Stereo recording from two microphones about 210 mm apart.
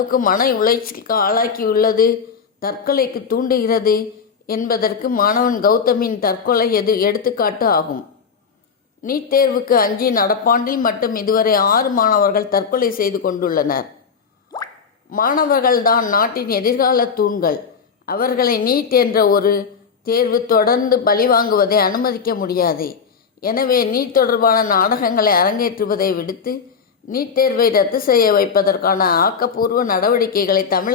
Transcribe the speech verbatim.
மன உளைச்சலுக்கு ஆளாக்கியுள்ளது, தற்கொலைக்கு தூண்டுகிறது என்பதற்கு மாணவன் கௌதமின் தற்கொலை எது எடுத்துக்காட்டு ஆகும். நீட் தேர்வுக்கு அஞ்சி நடப்பாண்டில் மட்டும் இதுவரை ஆறு மாணவர்கள் தற்கொலை செய்து கொண்டுள்ளனர். மாணவர்கள்தான் நாட்டின் எதிர்கால தூண்கள். அவர்களை நீட் என்ற ஒரு தேர்வு தொடர்ந்து பழிவாங்குவதை அனுமதிக்க முடியாது. எனவே நீட் தொடர்பான நாடகங்களை அரங்கேற்றுவதை விடுத்து நீட் தேர்வை ரத்து செய்ய வைப்பதற்கான ஆக்கப்பூர்வ நடவடிக்கைகளை தமிழக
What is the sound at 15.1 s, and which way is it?
Speech, 40° left (ahead or behind).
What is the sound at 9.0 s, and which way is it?
A woman's voice, 45° left (ahead or behind).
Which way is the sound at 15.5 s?
45° left (ahead or behind).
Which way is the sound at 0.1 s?
40° left (ahead or behind).